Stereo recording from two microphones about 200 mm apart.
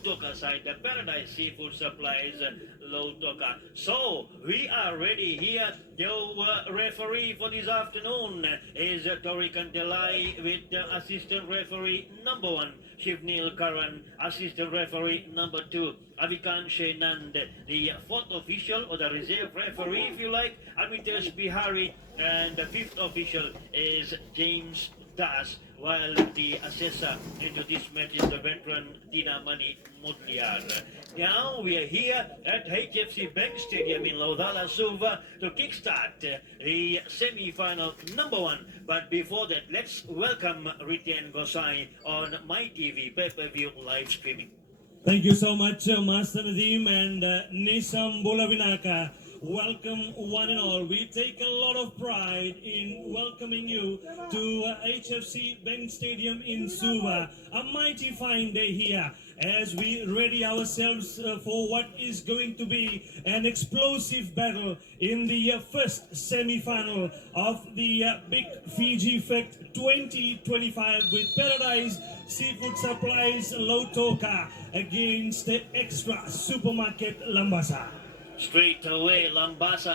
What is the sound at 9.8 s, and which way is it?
Speech, 15° right (ahead or behind).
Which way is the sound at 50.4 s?
15° right (ahead or behind).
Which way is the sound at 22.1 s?
15° right (ahead or behind).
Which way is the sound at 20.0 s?
15° right (ahead or behind).